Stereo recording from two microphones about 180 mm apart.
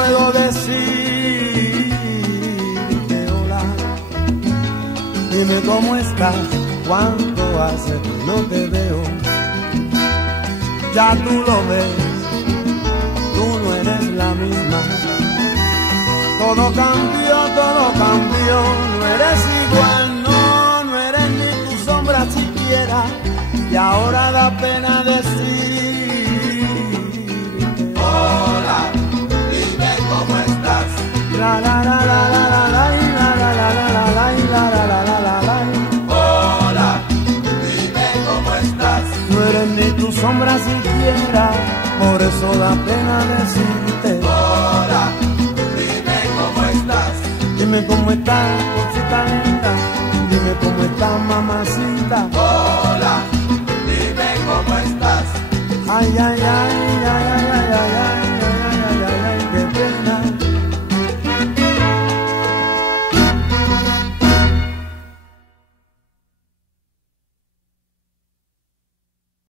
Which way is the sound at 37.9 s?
20° left (ahead or behind).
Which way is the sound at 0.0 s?
20° left (ahead or behind).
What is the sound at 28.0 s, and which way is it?
Music, 15° left (ahead or behind).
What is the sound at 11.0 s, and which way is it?
Music, 15° left (ahead or behind).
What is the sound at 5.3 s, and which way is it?
Music, 20° left (ahead or behind).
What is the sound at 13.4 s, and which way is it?
Music, 20° left (ahead or behind).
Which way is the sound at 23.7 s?
15° left (ahead or behind).